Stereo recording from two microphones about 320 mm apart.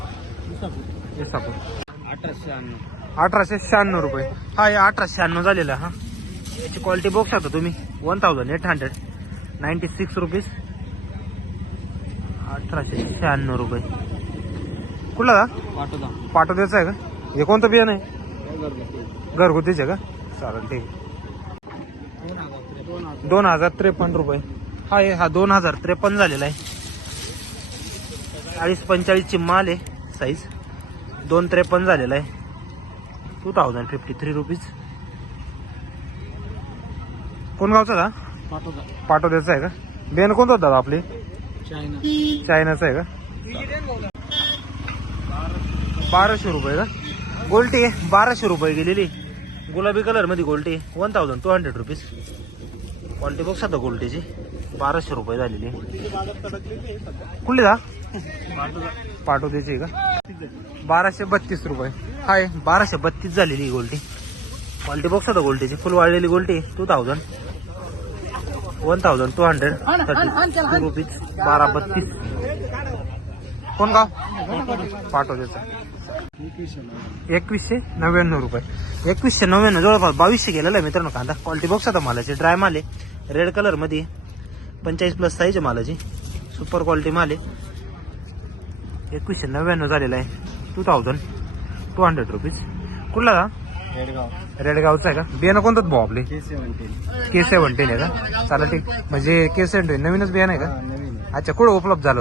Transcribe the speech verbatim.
अठराशे शहाण्णव अठराशे शहाण्णव रुपये. हा हे अठराशे शहाण्णव झालेला. हा याची क्वालिटी बघू शकता तुम्ही. One thousand eight hundred ninety six rupees. अठराशे शहाण्णव रुपये. कुठला का पाटोदा पाटोद्याचा आहे का? हे कोणतं बियाणं आहे? घरगुतीचे का? चालेल ठीक. दोन हजार त्रेपन्न रुपये. हा हे हा दोन हजार त्रेपन्न झालेला आहे. चाळीस पंचेचाळीसची माल आहे साईज. दोन त्रेपन्न झालेला आहे. Two thousand fifty three rupees. कोण गावचा का? पाटोदा पाटोद्याचा आहे का? बियाणं कोणतं होतं दादा आपले? चायना चायनाचं आहे का? बाराशे रुपये का? गोल्टी आहे बाराशे रुपये गेलेली. गुलाबी कलर मध्ये गोल्टी आहे. One thousand two hundred rupees. Quality बघ साधा गोल्टीची. बाराशे रुपये झालेली. कुठली जा पाटोद्याची का? बाराशे बत्तीस रुपये. हाय बाराशे बत्तीस झालेली गोल्टी. क्वालिटी बघ साधा गोल्टीची. फुल वाळलेली गोल्टी. Two thousand one thousand two hundred thirty rupees. बारा बत्तीस. कोण गाव? पाटोद्याचा. एकवीसशे नव्याण्णव रुपये. एकवीसशे नव्याण्णव जवळपास बावीसशे गेलेला आहे मित्रांनो कांदा. क्वालिटी बॉक्स आता मालाची. ड्राय माल आहे रेड कलर मध्ये. पंचेचाळीस प्लस साईज आहे मालाची. सुपर क्वालिटी माल आहे. एकवीसशे नव्याण्णव झालेला आहे. Two thousand two hundred rupees. कुठला का? रेडगाव रेडगावचा आहे का? बियाणं कोणतं भाऊ आपले? के सेव्हन्टीन के सेव्हन्टीन आहे का? चालेल ठीक. म्हणजे के सेव्हन्टीन नवीनच बियाणं आहे का? अच्छा कुठं उपलब्ध झालं?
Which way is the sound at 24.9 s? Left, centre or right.
Centre.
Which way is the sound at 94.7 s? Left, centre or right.
Centre.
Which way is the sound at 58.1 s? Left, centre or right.
Left.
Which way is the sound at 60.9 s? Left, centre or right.
Centre.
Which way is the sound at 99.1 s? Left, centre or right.
Centre.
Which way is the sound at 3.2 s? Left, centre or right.
Centre.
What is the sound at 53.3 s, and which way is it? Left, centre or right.
Speech, centre.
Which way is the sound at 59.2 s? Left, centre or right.
Centre.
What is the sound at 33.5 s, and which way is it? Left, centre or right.
Speech, centre.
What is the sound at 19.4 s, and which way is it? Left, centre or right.
Speech, centre.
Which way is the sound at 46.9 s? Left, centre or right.
Left.